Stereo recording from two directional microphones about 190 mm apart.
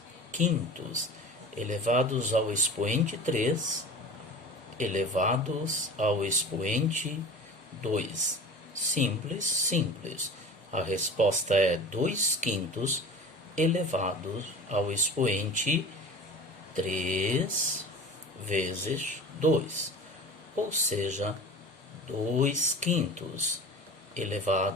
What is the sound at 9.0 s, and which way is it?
Speech, 40° right (ahead or behind).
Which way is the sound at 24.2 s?
40° right (ahead or behind).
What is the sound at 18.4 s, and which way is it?
Speech, 40° right (ahead or behind).